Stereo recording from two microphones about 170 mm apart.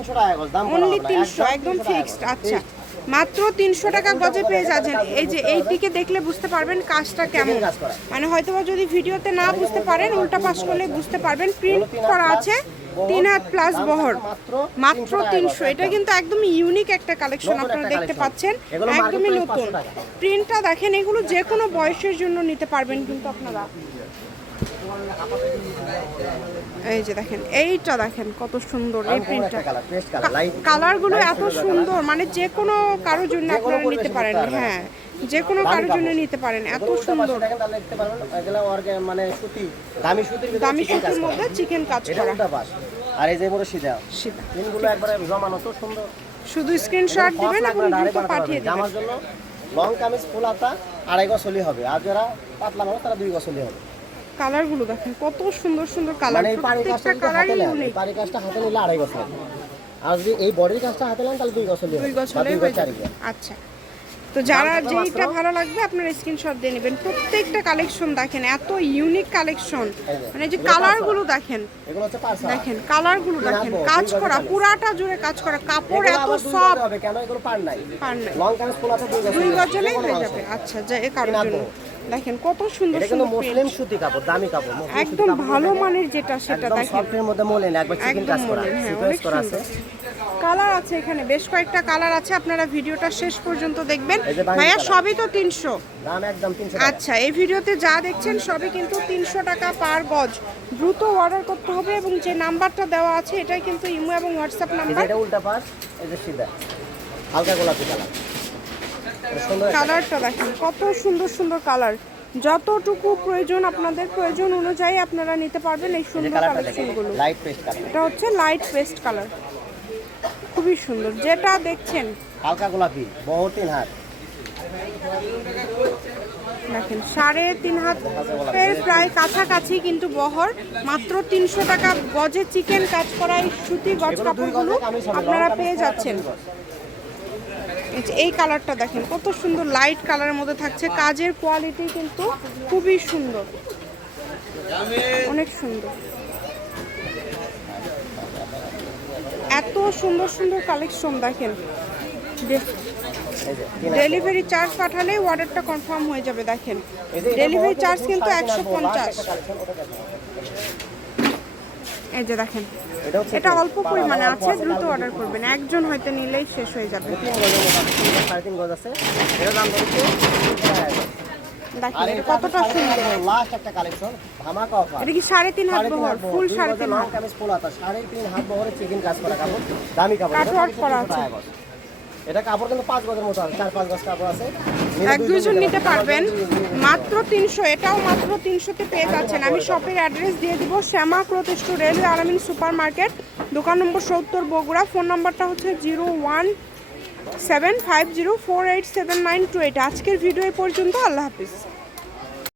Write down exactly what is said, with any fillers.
তিনশো টাকা গজ দাম অনলি তিনশো একদম ফিক্সড। আচ্ছা মাত্র তিনশো টাকা গজে পেয়ে যাচ্ছেন। এই যে এই দিকে দেখলে বুঝতে পারবেন কাজটা কেমন, মানে হয়তোবা যদি ভিডিওতে না বুঝতে পারেন উল্টা পাশ করলে বুঝতে পারবেন। প্রিন্ট করা আছে তিন হাত প্লাস বহর মাত্র তিনশো। এটা কিন্তু একদম ইউনিক একটা কালেকশন আপনারা দেখতে পাচ্ছেন, একদমই নতুন। প্রিন্টটা দেখেন, এগুলো যে কোনো বয়সের জন্য নিতে পারবেন কিন্তু আপনারা। এই যে দেখেন এইটা দেখেন কত সুন্দর এই প্রিন্টটা, কালারগুলো এত সুন্দর, মানে যে কোনো কারোর জন্য আপনারা নিতে পারেন। হ্যাঁ যে কোনো কারোর জন্য নিতে পারেন, এত সুন্দর। মানে সুতি দামি সুতির দামি সুতির মধ্যে চিকেন কাজ করা, আর এই যে বড় সিধা সিধা পিনগুলো একবারে জমানো তো সুন্দর। শুধু স্ক্রিনশট দিবেন এবং দ্রুত পাঠিয়ে দিবেন। আমার জন্য লং কামিজ ফুল হাতা আড়াই গজ হলেই হবে, আর যারা পাতলা মানুষ তারা দুই গজ হলেই হবে। কালারগুলো দেখেন কত সুন্দর সুন্দর কালার, প্রত্যেকটা কালারই ইউনিক। পারি কাজটা হাতে নিলে আড়াই গজ হবে, আর যদি এই বডির কাজটা হাতে নেন তাহলে দুই গজ হলেই হবে, দুই গজ হলেই হয়ে যাবে। আচ্ছা তো যারা যেইটা ভালো লাগবে আপনারা স্ক্রিনশট দিয়ে নেবেন। প্রত্যেকটা কালেকশন দেখেন এত ইউনিক কালেকশন, মানে যে কালারগুলো দেখেন, দেখেন কালারগুলো দেখেন, কাজ করা পুরাটা জুড়ে কাজ করা, কাপড় এত সফট হবে কেন, এগুলো পার নাই পার নাই লং কামিজ ফুলাতে দুই গজ হলেই হয়ে যাবে। আচ্ছা যে এই কারণে দেখেন কত সুন্দর সুন্দর মুসলিম সুতি কাপড়, দামি কাপড়, একদম ভালো মানের যেটা সেটা দেখেন, সফটের মধ্যে মোলেন একবার চিকেন কাজ করা, সিকোয়েন্স করা আছে। কালার আছে এখানে বেশ কয়েকটা কালার আছে, আপনারা ভিডিওটা শেষ পর্যন্ত দেখবেন। ভাইয়া সবই তো তিনশো, দাম একদম তিনশো। আচ্ছা এই ভিডিওতে যা দেখছেন সবই কিন্তু তিনশো টাকা পার গজ। দ্রুত অর্ডার করতে হবে, এবং যে নাম্বারটা দেওয়া আছে এটাই কিন্তু ইমো এবং হোয়াটসঅ্যাপ নাম্বার। এটা উল্টা পাশ, এই যে সিধা হালকা গোলাপি কালার, কালারটা দেখেন কত সুন্দর সুন্দর কালার। যতটুকু প্রয়োজন আপনাদের প্রয়োজন অনুযায়ী আপনারা নিতে পারবেন এই সুন্দর কালেকশনগুলো। লাইট পেস্ট কালার, এটা হচ্ছে লাইট পেস্ট কালার, খুবই সুন্দর। যেটা দেখছেন হালকা গোলাপি, বহর তিন হাত, দেখেন সাড়ে তিন হাতের প্রায় কাছাকাছি কিন্তু বহর। মাত্র তিনশো টাকা গজে চিকেন কাজ করা এই সুতি গজ কাপড়গুলো আপনারা পেয়ে যাচ্ছেন। এই কালারটা দেখেন কত সুন্দর, লাইট কালারের মধ্যে থাকছে, কাজের কোয়ালিটি কিন্তু খুবই সুন্দর, অনেক সুন্দর। এত সুন্দর সুন্দর কালেকশন দেখেন, ডেলিভারি চার্জ পাঠালে অর্ডারটা কনফার্ম হয়ে যাবে। দেখেন ডেলিভারি চার্জ কিন্তু একশো পঞ্চাশ। এই যে দেখেন এটা অল্প পরিমাণে আছে, দ্রুত অর্ডার করবেন, একজন হয়তো নিলেই শেষ হয়ে যাবে। দেখেন এটা কতটা সুন্দর, লাস্ট একটা কালেকশন ধামাকা অফার। এটা কি সাড়ে তিন হাত বহর, ফুল সাড়ে তিন হাত কামিজ ফুল হাতা, সাড়ে তিন হাত বহরে চিকেন কাজ করা কাপড়, দামি কাপড়, কাটওয়ার্ক করা আছে। এটা কাপড় কিন্তু পাঁচ গজের মতো আছে, চার পাঁচ গজ কাপড় আছে, এক দুইজন নিতে পারবেন মাত্র তিনশো। এটাও মাত্র তিনশোতে পেয়ে যাচ্ছেন। আমি শপের অ্যাড্রেস দিয়ে দিব, শ্যামা ক্লথ রেলওয়ে আলামিন সুপার মার্কেট, দোকান নম্বর সত্তর, বগুড়া। ফোন নাম্বারটা হচ্ছে zero one seven five zero four eight seven nine two eight. আজকের ভিডিও এই পর্যন্ত, আল্লাহ হাফিজ।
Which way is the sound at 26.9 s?
Centre (ahead or behind).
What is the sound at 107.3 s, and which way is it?
Speech, 15° left (ahead or behind).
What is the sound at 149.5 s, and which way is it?
Speech, 5° left (ahead or behind).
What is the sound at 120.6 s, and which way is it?
Speech, 15° left (ahead or behind).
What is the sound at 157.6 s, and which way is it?
Speech, centre (ahead or behind).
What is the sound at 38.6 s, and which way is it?
A woman's voice, 10° left (ahead or behind).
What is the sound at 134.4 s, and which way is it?
Speech, centre (ahead or behind).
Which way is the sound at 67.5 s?
Centre (ahead or behind).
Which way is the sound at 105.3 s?
15° left (ahead or behind).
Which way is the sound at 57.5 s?
20° left (ahead or behind).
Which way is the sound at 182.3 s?
Centre (ahead or behind).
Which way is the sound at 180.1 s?
10° left (ahead or behind).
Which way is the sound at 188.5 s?
10° right (ahead or behind).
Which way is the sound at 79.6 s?
Centre (ahead or behind).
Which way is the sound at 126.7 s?
10° left (ahead or behind).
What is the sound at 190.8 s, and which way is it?
A woman's voice, 15° left (ahead or behind).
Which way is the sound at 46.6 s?
Centre (ahead or behind).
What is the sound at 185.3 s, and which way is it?
A woman's voice, centre (ahead or behind).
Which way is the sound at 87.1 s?
20° right (ahead or behind).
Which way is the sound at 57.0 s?
5° left (ahead or behind).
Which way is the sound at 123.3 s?
10° right (ahead or behind).